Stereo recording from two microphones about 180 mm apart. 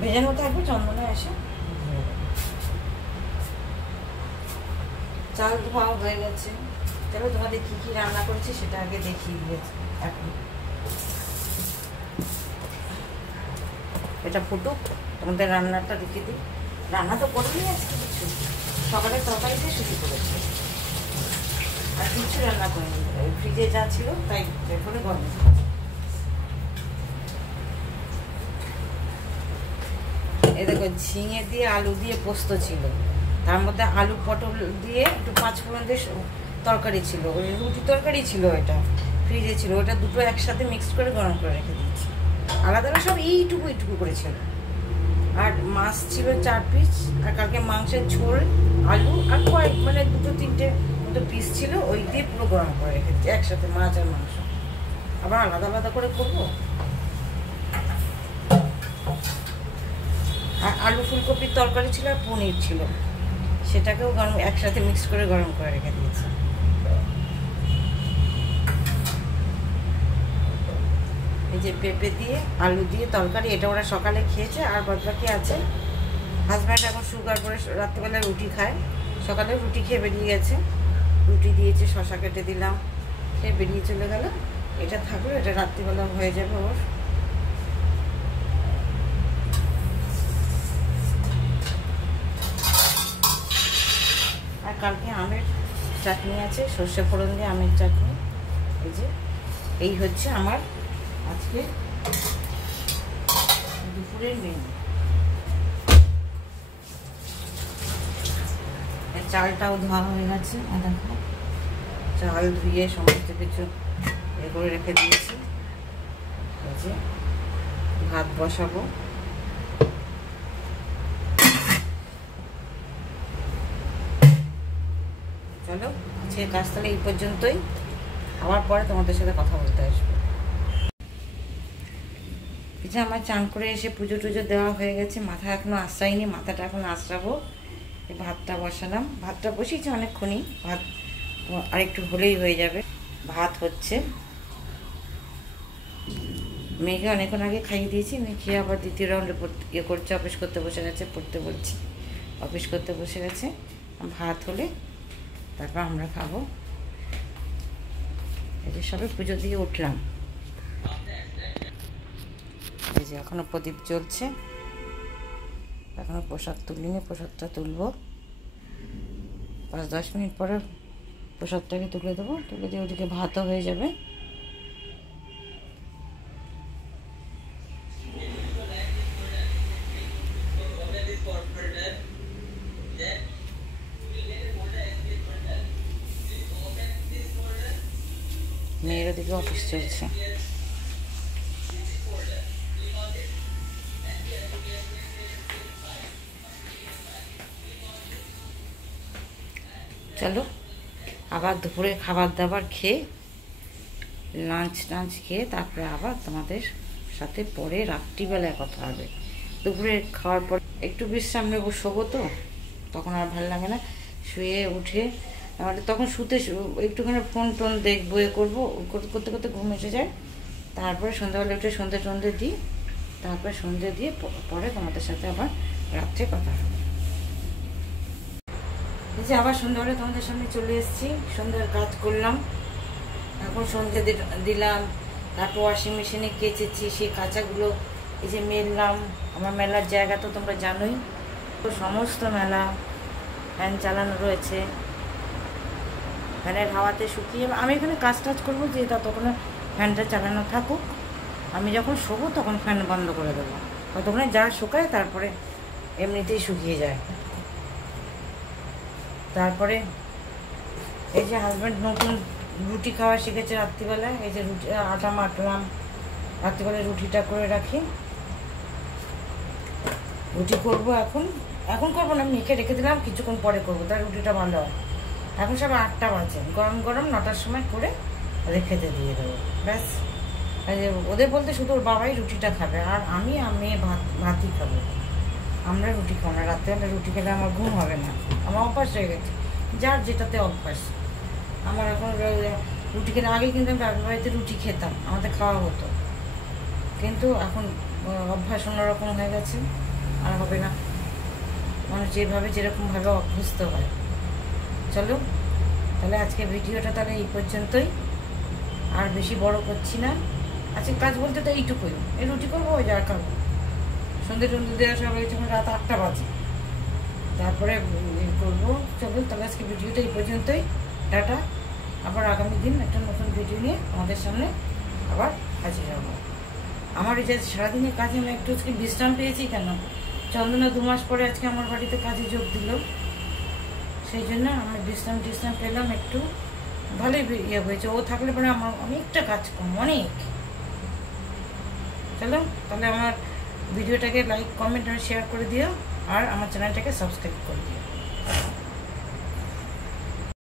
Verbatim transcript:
ভেজানো থাকবে চন্দনে এসে। চাল ধোয়া হয়ে গেছে। তবে তোমাদের কি কি রান্না করেছি সেটা আগে দেখিয়ে দিয়েছি। এখন এটা ফুটুক, তোমাদের রান্নাটা দেখিয়ে দিই। রান্না তো করিনি আজকে কিছু, সকালে তরকারিতে শুধু করেছি আর কিছু রান্না করিনি। ফ্রিজে যা ছিল তাই করে গরম। এই দেখো ঝিঙে দিয়ে আলু দিয়ে পোস্ত ছিল, তার মধ্যে আলু পটল দিয়ে একটু পাঁচ ফোড়ন দিয়ে তরকারি ছিল, ওই রুটি তরকারি ছিল, ওইটা ফ্রিজে ছিল, ওইটা দুটো একসাথে মিক্সড করে গরম করে রেখে দিয়েছি। আলাদা সব এইটুকু এইটুকু করেছিল। আর মাছ ছিল চার পিস, আর কালকে মাংসের ঝোল আলু আর কয়েক মানে দুটো তিনটে মতো পিস ছিল, ওই দিয়ে পুরো গরম করে রেখে দিচ্ছি একসাথে মাছ আর মাংস। আবার আলাদা আলাদা করে করবো। আর আলু ফুলকপির তরকারি ছিল আর পনির ছিল, সেটাকেও গরম একসাথে মিক্স করে গরম করে রেখে দিয়েছি। এই যে পেঁপে দিয়ে আলু দিয়ে তরকারি, এটা ওরা সকালে খেয়েছে আর বাদ বাকি আছে। হাজব্যান্ড এখন সুগার করে রাত্রেবেলা রুটি খায়, সকালে রুটি খেয়ে বেরিয়ে গেছে। রুটি দিয়েছে, শশা কেটে দিলাম, খেয়ে বেরিয়ে চলে গেল। এটা থাকলো, এটা রাত্রিবেলা হয়ে যাবে ওর। আর কালকে আমের চাটনি আছে, সর্ষে ফোড়ন দিয়ে আমের চাটনি। এই যে এই হচ্ছে আমার আজকে দুপুরের মেনু। চালটাও ধোয়া হয়ে গেছে, দেখো চাল ধুয়ে সমস্ত কিছু এ করে রেখে দিয়েছি। এই যে ভাত বসাবো। চলো আজকে কাজ তাহলে এই পর্যন্তই, আবার পরে তোমাদের সাথে কথা বলতে আসবো। এই যে আমার চান করে এসে পুজো টুজো দেওয়া হয়ে গেছে, মাথা এখনো আশ্রাইনি, মাথাটা এখন আশ্রাবো। ভাতটা বসালাম, ভাতটা বসিয়েছি অনেকক্ষণই, ভাত আর একটু হলেই হয়ে যাবে। ভাত হচ্ছে, মেয়েকে অনেকক্ষণ আগে খাইয়ে দিয়েছি, মেয়ে খেয়ে আবার দ্বিতীয় রাউন্ডে ইয়ে করছে, অফিস করতে বসে গেছে, পড়তে বলছি, অফিস করতে বসে গেছে। ভাত হলে তারপর আমরা খাবো। এই যে সবে পুজো দিয়ে উঠলাম, এই যে এখনো প্রদীপ জ্বলছে, এখনো প্রসাদ তুলিনি, প্রসাদটা তুলবো পাঁচ দশ মিনিট পরে। প্রসাদটাকে তুলে দেবো, তুলে দিয়ে ওদিকে ভাতও হয়ে যাবে। মেয়ের দিকে অফিস চলছে। চলো আবার দুপুরে খাবার দাবার খেয়ে লাঞ্চ টাঞ্চ খেয়ে তারপরে আবার তোমাদের সাথে পরে রাত্রিবেলায় কথা হবে। দুপুরে খাওয়ার পর একটু বিশ্রাম নেবো, শোবো তো, তখন আর ভালো লাগে না। শুয়ে উঠে মানে তখন শুতে একটুখানি ফোন টোন দেখবো, এ করবো, করতে করতে ঘুম এসে যায়। তারপরে সন্ধ্যাবেলা উঠে সন্ধ্যে টন্ধে দিই, তারপরে সন্ধ্যে দিয়ে পরে তোমাদের সাথে আবার রাত্রে কথা হবে। এই যে আবার সন্ধ্যাবেলা তোমাদের সামনে চলে এসেছি, সন্ধ্যার কাজ করলাম, এখন সন্ধ্যে দিলাম, তারপর ওয়াশিং মেশিনে কেচেছি, সেই কাঁচাগুলো এই যে মেললাম। আমার মেলার জায়গা তো তোমরা জানোই, তো সমস্ত মেলা ফ্যান চালানো রয়েছে, ফ্যানের হাওয়াতে শুকিয়ে আমি এখানে কাজ টাজ করবো, যে ততক্ষণ ফ্যানটা চালানো থাকুক, আমি যখন শোবো তখন ফ্যান বন্ধ করে দেবো, ততক্ষণে যা শুকায় তারপরে এমনিতেই শুকিয়ে যায়। তারপরে এই যে হাজব্যান্ড নতুন রুটি খাওয়া শিখেছে রাত্রিবেলায়, এই যে রুটি আটা মাখলাম, রাত্রিবেলায় রুটিটা করে রাখি, রুটি করবো এখন এখন করবো না, মেখে রেখে দিলাম, কিছুক্ষণ পরে করবো, তার রুটিটা ভালো হয়। এখন সব আটটা বাজে, গরম গরম নটার সময় করে রেখে দিয়ে দেবো, ব্যাস। ওদের বলতে শুধু ওর বাবাই রুটিটা খাবে, আর আমি আমি ভাত ভাতই খাবো, আমরা রুটি খাবো না। রাত্রেবেলা রুটি খেলে আমার ঘুম হবে না, আমার অভ্যাস হয়ে গেছে, যার যেটাতে অভ্যাস। আমার এখন রুটি খেলে, আগে কিন্তু আমি বাবার বাড়িতে রুটি খেতাম, আমাদের খাওয়া হতো, কিন্তু এখন অভ্যাস অন্যরকম হয়ে গেছে, আর হবে না, মানুষ যেভাবে যেরকমভাবে অভ্যস্ত হয়। চলো তাহলে আজকে ভিডিওটা তাহলে এই পর্যন্তই, আর বেশি বড় করছি না। আজকে কাজ বলতে তো এইটুকুই, এই রুটি করবো, ওই যা খাবো, সন্ধ্যে টন্ধে দেওয়া সব হয়েছে, রাত আটটা বাজে, তারপরে করবো। চলো তাহলে আজকে ভিডিওটা এই পর্যন্তই, টাটা। আবার আগামী দিন একটা নতুন ভিডিও নিয়ে আমাদের সামনে আবার হাজির হবো। আমার এই যে সারাদিনের কাজে আমি একটু আজকে বিশ্রাম পেয়েছি, কেন চন্দনা দু মাস পরে আজকে আমার বাড়িতে কাজে যোগ দিল, সেই জন্য আমি বিশ্রাম টিশ্রাম পেলাম, একটু ভালোই ইয়ে হয়েছে। ও থাকলে পরে আমার অনেকটা কাজ কম, অনেক। চলো তাহলে আমার ভিডিওটাকে লাইক কমেন্ট আর শেয়ার করে দিও, আর আমার চ্যানেলটাকে সাবস্ক্রাইব করে দিও।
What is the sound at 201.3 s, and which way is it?
Speech, centre (ahead or behind).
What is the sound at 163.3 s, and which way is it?
A woman's voice, 5° right (ahead or behind).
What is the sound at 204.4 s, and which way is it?
Speech, 10° left (ahead or behind).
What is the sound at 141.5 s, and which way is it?
A woman's voice, 10° left (ahead or behind).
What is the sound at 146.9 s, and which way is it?
A woman's voice, centre (ahead or behind).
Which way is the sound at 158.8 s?
5° left (ahead or behind).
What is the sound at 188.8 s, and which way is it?
Speech, centre (ahead or behind).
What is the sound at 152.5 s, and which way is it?
A woman's voice, centre (ahead or behind).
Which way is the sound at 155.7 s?
Centre (ahead or behind).